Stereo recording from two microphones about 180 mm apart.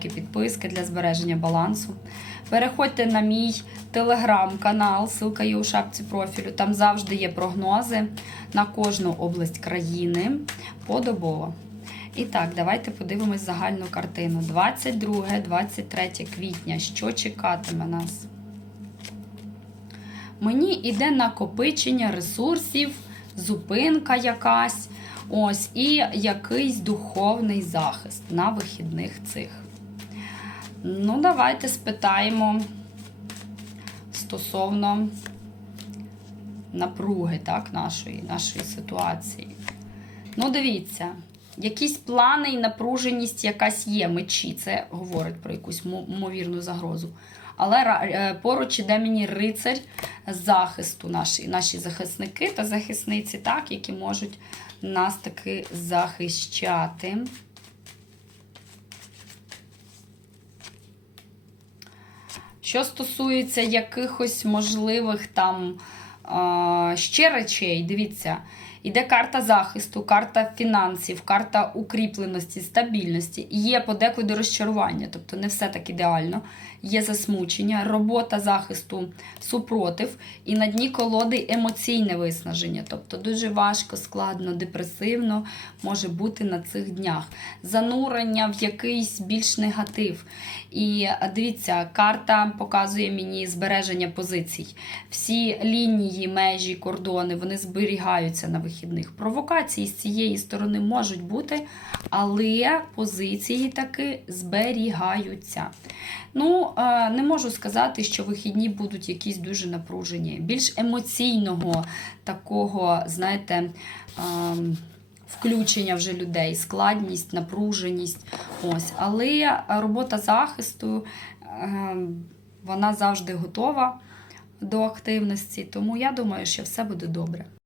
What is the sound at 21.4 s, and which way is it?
Speech, 25° right (ahead or behind).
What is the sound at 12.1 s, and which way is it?
A woman's voice, 20° right (ahead or behind).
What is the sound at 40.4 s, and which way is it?
Speech, 25° right (ahead or behind).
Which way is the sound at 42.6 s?
25° right (ahead or behind).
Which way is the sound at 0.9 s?
20° right (ahead or behind).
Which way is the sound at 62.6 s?
25° right (ahead or behind).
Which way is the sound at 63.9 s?
25° right (ahead or behind).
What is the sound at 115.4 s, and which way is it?
Speech, 25° right (ahead or behind).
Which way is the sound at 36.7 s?
20° right (ahead or behind).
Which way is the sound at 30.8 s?
25° right (ahead or behind).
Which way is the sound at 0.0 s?
20° right (ahead or behind).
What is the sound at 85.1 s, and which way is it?
A woman's voice, 20° right (ahead or behind).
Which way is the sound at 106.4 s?
25° right (ahead or behind).